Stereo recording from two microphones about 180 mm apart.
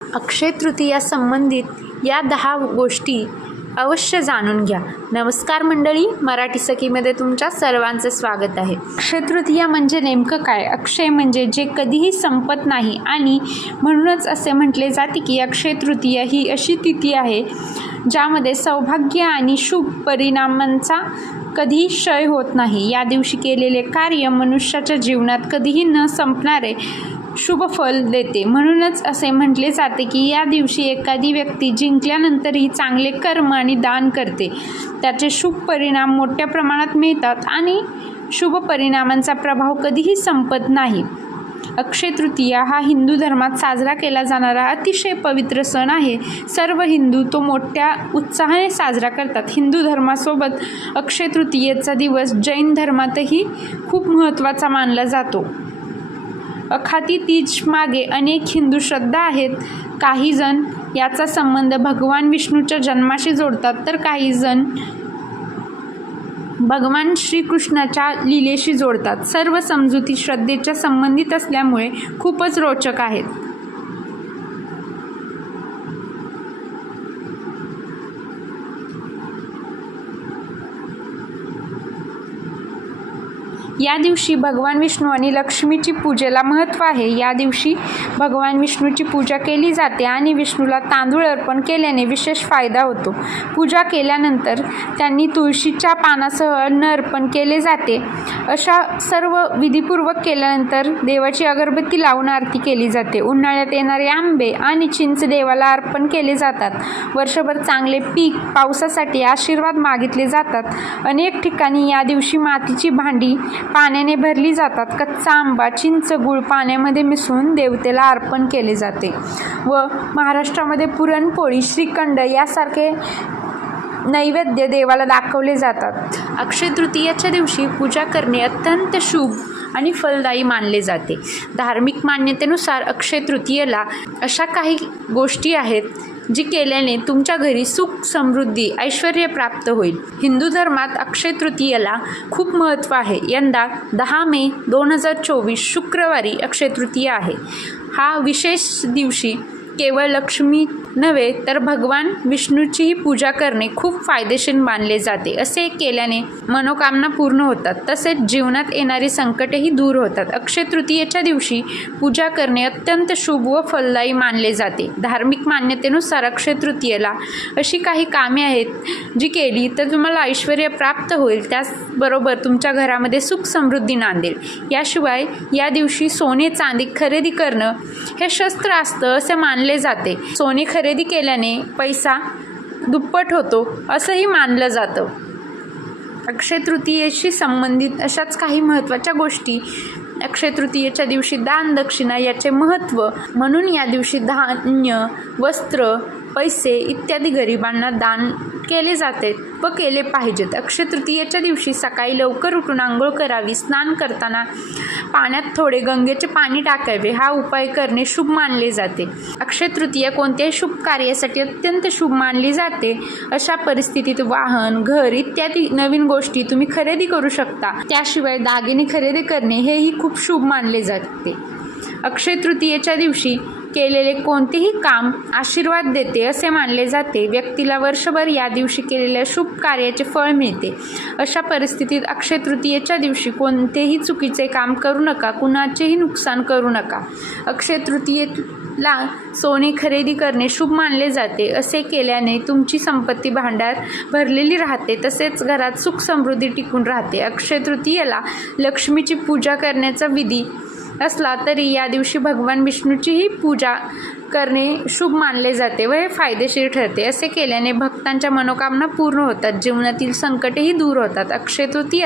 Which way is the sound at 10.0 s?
Centre (ahead or behind).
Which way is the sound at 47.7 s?
Centre (ahead or behind).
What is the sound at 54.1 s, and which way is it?
A woman's voice, centre (ahead or behind).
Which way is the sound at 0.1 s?
Centre (ahead or behind).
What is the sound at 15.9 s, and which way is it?
A woman's voice, centre (ahead or behind).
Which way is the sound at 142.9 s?
5° right (ahead or behind).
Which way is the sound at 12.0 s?
40° left (ahead or behind).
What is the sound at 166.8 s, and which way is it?
A woman's voice, centre (ahead or behind).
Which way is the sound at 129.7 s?
10° right (ahead or behind).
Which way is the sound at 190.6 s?
10° right (ahead or behind).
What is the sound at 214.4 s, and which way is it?
A woman's voice, 10° right (ahead or behind).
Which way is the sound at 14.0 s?
5° left (ahead or behind).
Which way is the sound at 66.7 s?
Centre (ahead or behind).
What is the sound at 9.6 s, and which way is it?
A woman's voice, 20° left (ahead or behind).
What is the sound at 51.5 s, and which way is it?
A woman's voice, 35° left (ahead or behind).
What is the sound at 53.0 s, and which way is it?
A woman's voice, 35° left (ahead or behind).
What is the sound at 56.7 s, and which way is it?
A woman's voice, 5° right (ahead or behind).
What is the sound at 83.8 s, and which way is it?
Speech, centre (ahead or behind).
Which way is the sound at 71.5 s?
10° right (ahead or behind).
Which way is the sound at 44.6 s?
5° right (ahead or behind).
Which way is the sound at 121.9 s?
10° right (ahead or behind).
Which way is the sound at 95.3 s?
10° left (ahead or behind).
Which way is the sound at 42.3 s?
Centre (ahead or behind).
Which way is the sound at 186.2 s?
15° right (ahead or behind).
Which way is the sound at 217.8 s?
25° right (ahead or behind).